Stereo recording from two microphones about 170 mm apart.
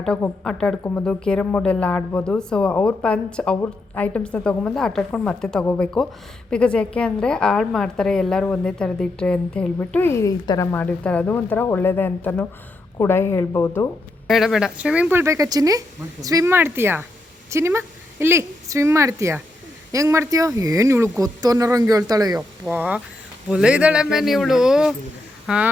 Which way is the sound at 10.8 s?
5° left (ahead or behind).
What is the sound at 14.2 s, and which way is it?
Speech, centre (ahead or behind).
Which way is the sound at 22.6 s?
10° right (ahead or behind).